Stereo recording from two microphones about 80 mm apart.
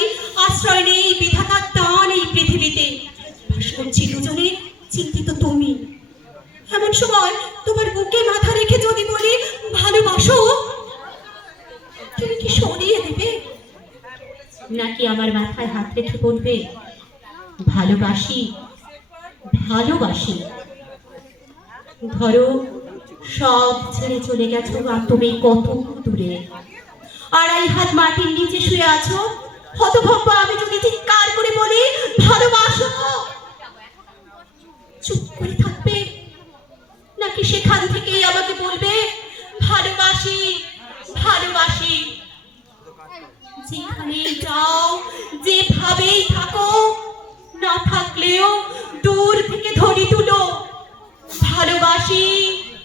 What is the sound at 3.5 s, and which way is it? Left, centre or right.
Music, centre.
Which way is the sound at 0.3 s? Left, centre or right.
Left.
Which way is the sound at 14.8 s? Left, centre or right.
Left.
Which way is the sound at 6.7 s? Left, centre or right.
Left.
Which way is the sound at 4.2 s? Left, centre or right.
Left.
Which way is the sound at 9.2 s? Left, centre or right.
Left.